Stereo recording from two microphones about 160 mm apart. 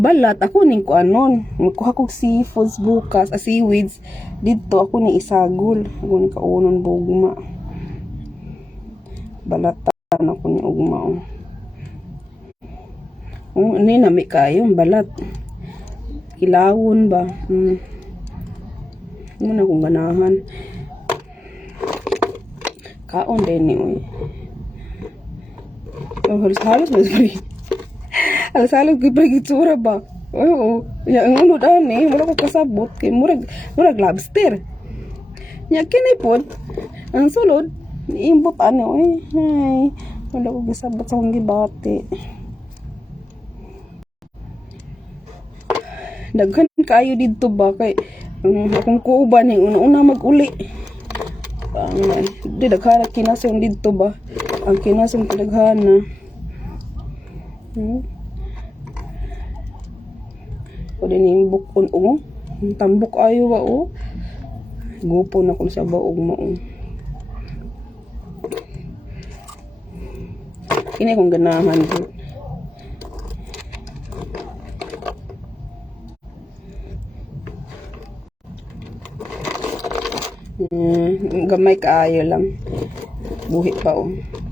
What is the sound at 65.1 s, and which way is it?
Speech, centre (ahead or behind).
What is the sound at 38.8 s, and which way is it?
A woman's voice, 5° right (ahead or behind).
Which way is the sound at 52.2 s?
Centre (ahead or behind).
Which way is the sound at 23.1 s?
5° left (ahead or behind).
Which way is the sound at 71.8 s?
5° left (ahead or behind).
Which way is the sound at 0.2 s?
5° left (ahead or behind).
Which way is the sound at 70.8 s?
Centre (ahead or behind).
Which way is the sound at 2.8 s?
Centre (ahead or behind).